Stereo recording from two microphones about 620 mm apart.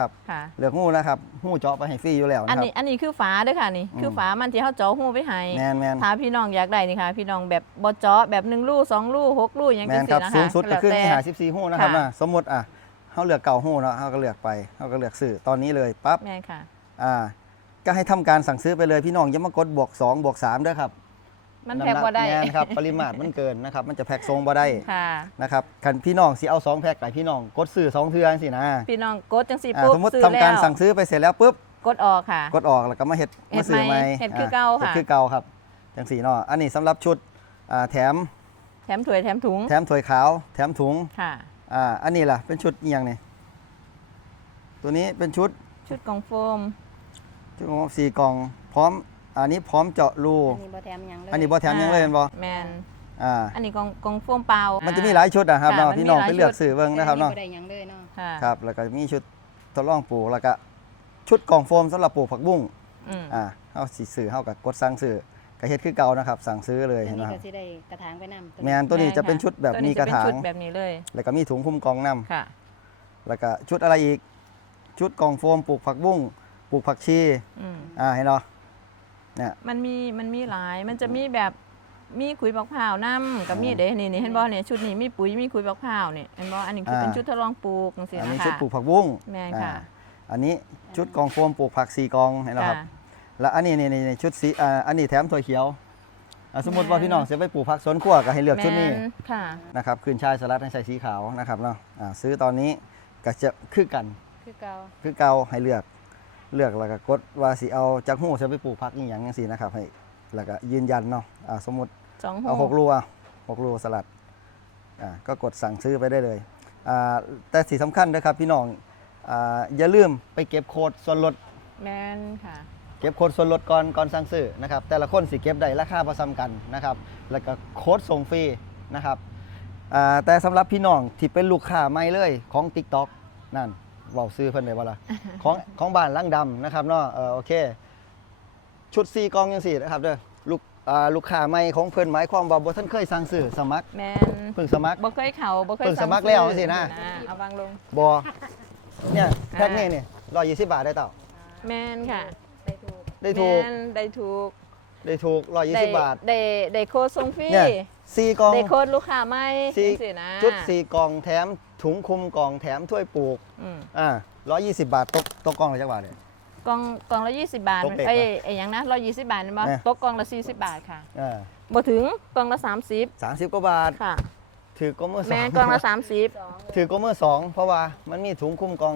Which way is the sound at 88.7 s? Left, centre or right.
Left.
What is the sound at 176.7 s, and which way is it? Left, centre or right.
Speech, left.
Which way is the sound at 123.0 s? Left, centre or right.
Left.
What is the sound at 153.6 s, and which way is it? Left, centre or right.
Speech, right.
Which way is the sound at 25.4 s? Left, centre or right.
Left.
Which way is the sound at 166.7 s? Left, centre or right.
Right.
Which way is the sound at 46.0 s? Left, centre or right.
Right.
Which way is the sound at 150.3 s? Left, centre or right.
Left.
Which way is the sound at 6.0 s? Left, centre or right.
Right.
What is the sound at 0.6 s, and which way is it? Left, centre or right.
Speech, left.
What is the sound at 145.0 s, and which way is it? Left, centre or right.
Speech, right.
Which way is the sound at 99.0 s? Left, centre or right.
Right.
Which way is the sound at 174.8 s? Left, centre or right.
Left.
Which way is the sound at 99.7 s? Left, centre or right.
Left.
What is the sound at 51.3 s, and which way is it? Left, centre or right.
Speech, left.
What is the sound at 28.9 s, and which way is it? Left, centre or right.
Speech, right.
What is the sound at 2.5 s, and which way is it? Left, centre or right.
A woman's voice, right.